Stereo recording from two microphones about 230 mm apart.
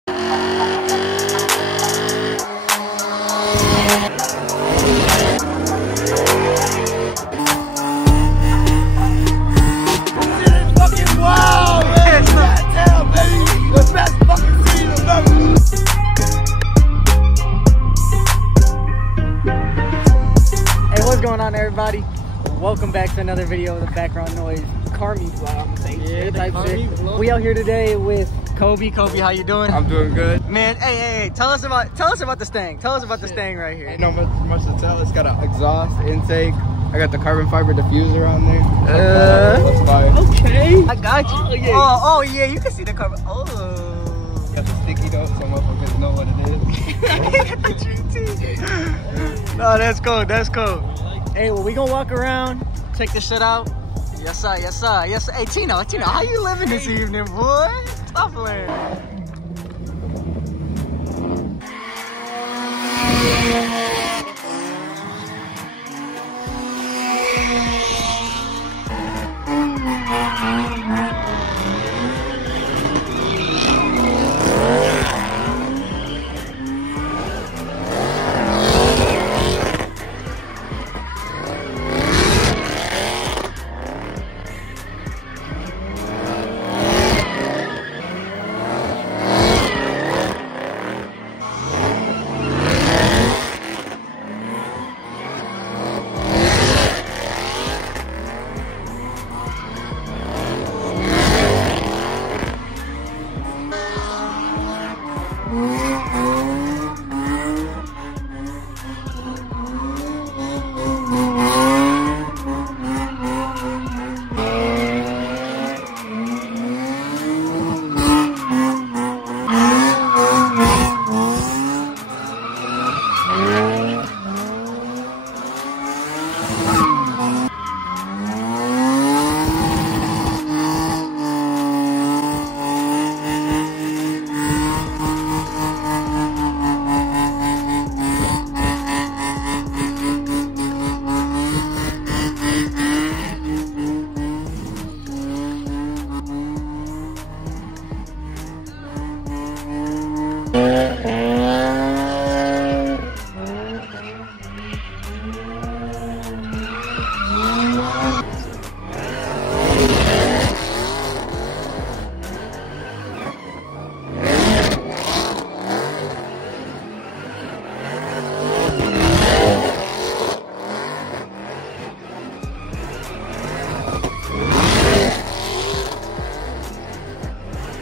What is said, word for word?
What's going on, everybody? Welcome back to another video of the Background Noise Carmi vlog. I'm gonna say yeah, type shit. We out here today with Kobe. Kobe, how you doing? I'm doing good, man. Hey, hey, hey! Tell us about tell us about the Stang. Tell us about shit. the Stang right here. Ain't no much, much to tell. It's got an exhaust intake. I got the carbon fiber diffuser on there. Uh, That's fine. Okay. I got you. Oh yeah. Oh, oh yeah. You can see the carbon. Oh. Got the sticky note, so motherfuckers know what it is. No, that's cool. That's cool. Hey, well, we gonna walk around, check this shit out. Yes, sir. Yes, sir. Yes, sir. Hey, Tino, Tino, how you living this evening, boy? Stop playing.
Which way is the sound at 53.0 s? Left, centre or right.
Left.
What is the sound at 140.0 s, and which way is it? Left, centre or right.
Vehicle, centre.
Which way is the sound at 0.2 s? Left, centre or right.
Centre.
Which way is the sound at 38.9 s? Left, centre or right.
Centre.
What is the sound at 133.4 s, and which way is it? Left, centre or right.
Vehicle, centre.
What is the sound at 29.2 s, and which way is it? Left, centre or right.
Speech, centre.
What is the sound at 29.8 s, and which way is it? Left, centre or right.
Speech, centre.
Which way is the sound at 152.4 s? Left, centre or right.
Centre.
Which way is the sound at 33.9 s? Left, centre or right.
Left.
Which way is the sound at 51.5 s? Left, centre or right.
Centre.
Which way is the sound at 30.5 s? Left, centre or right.
Centre.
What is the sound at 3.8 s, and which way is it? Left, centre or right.
Music, centre.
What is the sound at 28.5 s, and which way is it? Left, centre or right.
Speech, left.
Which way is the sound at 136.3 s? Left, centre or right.
Left.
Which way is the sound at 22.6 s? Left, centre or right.
Centre.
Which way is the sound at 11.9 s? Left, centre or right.
Centre.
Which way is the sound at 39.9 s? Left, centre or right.
Left.